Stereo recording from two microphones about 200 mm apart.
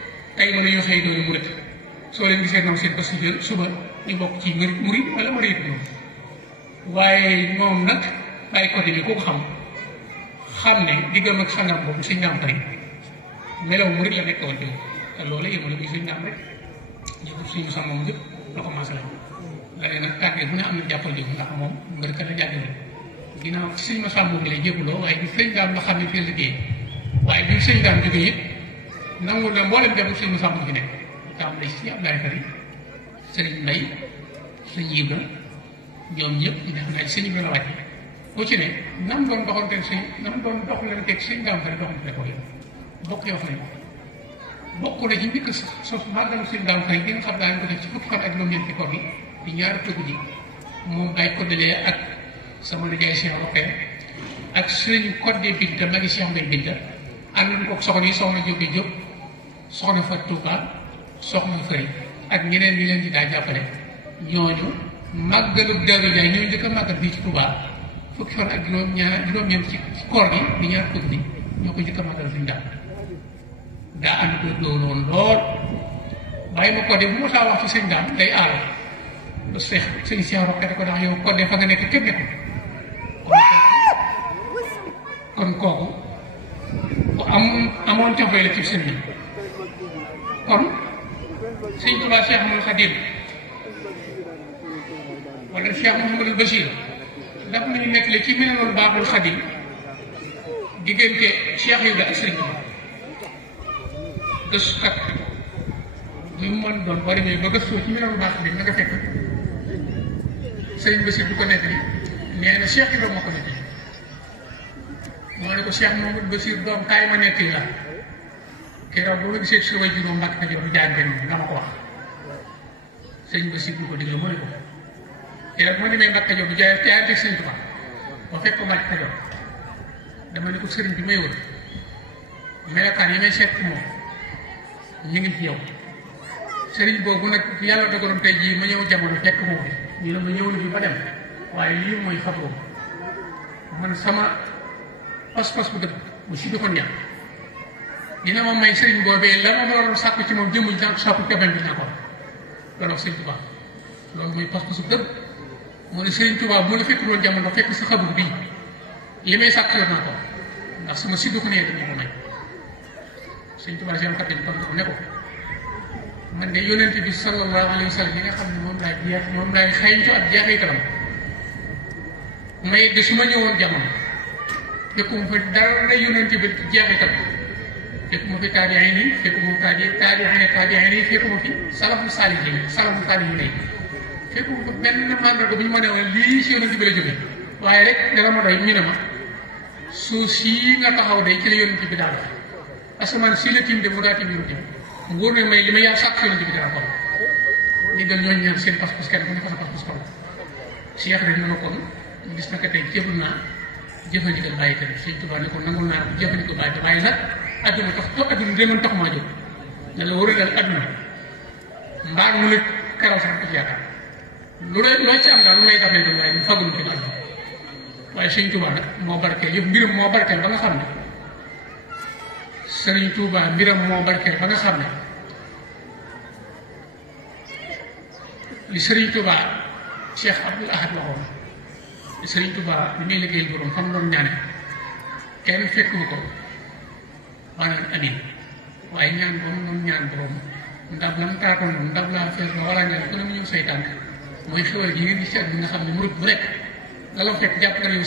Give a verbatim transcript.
ay mën nañoo xëy doon murit soo leen gisee naw seen basi suba ñu bokk ci murit murit wala murit moom waaye moom nag bàyyi côté bi ku ko xam xam ne diggam ak sangam boobu sëñ naam tey melaw murit la nekk woon te loolu yëmale muy sëñ naam rek ñu ko suñu sa moom yëpp la commencé la waaye nag tàggee bu ne am na jàppal jóg ndax moom mbir kat a jàggee ginnaaw sëñ ma sàmm ngi lay jébaloo waaye bi sëñ daam la xam ne fii liggéey waaye bi sëñ daam jógee it nangul na mboolem jàpp sëñ ma sàmm fi nekk tam lay si Abdoulaye Fari sëriñ Ndey sëñ Ibra ñoom ñëpp ñu ne xam naa sëñ Ibra la wàcce ku ci ne nam doon doxanteeg sëñ nam doon doxalanteeg sëñ daam Fari doxante ko yow bokk yoo xam ne bokk na ci njëkk sos màggalu sëñ daam Fari gi nga xam daañu ko def ci fukki fan ak juróom-ñeent ci koor gi di ñaari tëgg ji moom bàyyi ko dalee ak sama liggéey Cheikh Roqe ak sëñ Codé Binta magi Cheikh Mbay Binta ànd nañ ko soxna yi soxna Jóobe Jóob soxna Fat Touba soxna Fari ak ñeneen ñi leen di daa jàppale ñooñu màggalu Daaru Njaay ñooñu njëkk a màggal fii ci Touba fukki fan ak juróom ñaar juróom-ñeent ci koor gi di ñaar tëgg ji ñoo ko njëkk a màggal suñu daal daa ànd ko loolu woon lool bàyyi ma Codé bu ma saa wax ci sëñ daam day aal ba seex sëñ Cheikh Roqe ko ndax yow Codé fa nga nekk képp nekkul kon kooku ku am amoon cofee la ci sëñ bi kon sëñ Tuubaa Cheikh Mouhamadou Khadim wala Cheikh Mouhamadou Bachir daf nañu nekk la ci Minanul Baaqil Khadim diggante Cheikh Ibra ak sëñ Tuubaa gëstukat bi mu mën doon boo demee ba gëstoo ci Minanul Baaqil Khadim na nga fekk sëñ Bachir du ko nekk ni nee na Cheikh Ibra moo ko nekk moo ne ko Cheikh Mouhamadou Bachir doom kaay ma nekk la keroog boo ma gisee ci sa way juróom mbàkk ka jox jaan benn nga ma ko wax sëñ Bachir du ko déglu mu ne ko keroog moo demee mbàkk ka jox bu jaay jaayante sëñ Tuubaa ba fekk ko mbàkk ka jox dama ne ko sëriñ bi may wër melokaan yi may seet moom ñu ngi ci yow sëriñ boobu nag yàlla dogaloon tey jii ma ñëw jamono fekk moom ñu ne ma ñëw na fi ba dem waaye lii mooy faboo man sama pas-pas bu dëgg bu si doxoon yàq dina ma may sëriñ boobee la ma waroon sàkku ci moom jëmm ji naa ko sàkku cabal bi naa ko loolu wax sëriñ Tuubaa loolu mooy pas-pas bu dëgg moo ne sëriñ Tuubaa bu la fekk loolu jamono fekk sa xabur bii li may sàkku la naa ko ndax sama si doxoon yàq dañu ko may sëriñ Tuubaa seen xarit bi ko ne ko man de yonent bi sallallahu alayhi wa sallam yi nga xam ne moom laay jeex moom laay xëytu ak jeexee kanam may de su ma ñëwoon jamono fekkuma fa dara yonent bi jeexee kanam fekkuma fi taabi'iin yi fekkuma fi taabi'iin taabi'iin yi fekkuma fi salafu saalihiin salafu saalihiin yi fekkuma fa benn màndarga bu ñu ma ne woon lii si yonent bi la jógee waaye rek dara ma doy ñu ne ma suuf sii nga taxaw de ci la yonent bi daal parce que man si la tiim de mu daa tiim yonent bi wóor na may li ma yaa sàkk yonent bi dara ko ñu dal ñooñu ñaan seen pas-pas kenn ku ne ko sa pas-pas kon Cheikh rek na ma kon gis na ko tey jëfal naa jëfandikoo bàyyi tamit sëñ Tuubaa ne ko nangul naa ko jëfandikoo bàyyi te waaye nag adduna tax to adduna demoon tax maa jóg ne la war a dal adduna mbaar mu nekk karaw sax ko yaakaar lu lay loo ci am daal lu lay daf lay doon waaye ñu fagul ko adduna waaye sëñ Tuubaa nag moo barkeel yëpp mbiram moo barkeel ba nga xam ne sëriñ Tuubaa mbiram moo barkeel ba nga xam ne li sëriñ Tuubaa Cheikh Abdoul Ahad waxoon li sëriñ Tuubaa li muy liggéeyal borom xam doon ñaane kenn fekk ko maanaam amin waaye ñaan ba mu doon ñaan borom ndab la mu taatoon noonu ndab laa fees la wala ñaan ku ne mu ñëw say tànk mooy xewal gi ngeen di seet bi nga xam ne murit bu rek la la fekk jàpp nga yow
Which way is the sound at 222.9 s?
55° left (ahead or behind).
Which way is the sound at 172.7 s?
55° left (ahead or behind).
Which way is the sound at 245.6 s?
50° left (ahead or behind).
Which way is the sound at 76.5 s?
60° left (ahead or behind).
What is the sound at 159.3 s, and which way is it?
A man's voice, 55° left (ahead or behind).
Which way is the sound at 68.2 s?
60° left (ahead or behind).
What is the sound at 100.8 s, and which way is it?
A man's voice, 60° left (ahead or behind).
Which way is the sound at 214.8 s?
55° left (ahead or behind).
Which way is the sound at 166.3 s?
50° left (ahead or behind).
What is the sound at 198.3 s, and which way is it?
A man's voice, 55° left (ahead or behind).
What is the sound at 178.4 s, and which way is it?
A man's voice, 55° left (ahead or behind).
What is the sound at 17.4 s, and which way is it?
A man's voice, 60° left (ahead or behind).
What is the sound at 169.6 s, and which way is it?
A man's voice, 55° left (ahead or behind).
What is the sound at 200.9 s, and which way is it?
A man's voice, 55° left (ahead or behind).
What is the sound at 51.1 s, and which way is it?
A man's voice, 60° left (ahead or behind).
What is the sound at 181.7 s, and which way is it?
A man's voice, 55° left (ahead or behind).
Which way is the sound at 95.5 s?
55° left (ahead or behind).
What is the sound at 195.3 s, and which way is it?
A man's voice, 55° left (ahead or behind).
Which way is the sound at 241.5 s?
50° left (ahead or behind).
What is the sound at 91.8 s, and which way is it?
A man's voice, 60° left (ahead or behind).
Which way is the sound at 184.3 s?
55° left (ahead or behind).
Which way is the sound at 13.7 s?
60° left (ahead or behind).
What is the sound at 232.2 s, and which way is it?
A man's voice, 55° left (ahead or behind).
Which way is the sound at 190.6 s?
50° left (ahead or behind).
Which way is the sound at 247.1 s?
50° left (ahead or behind).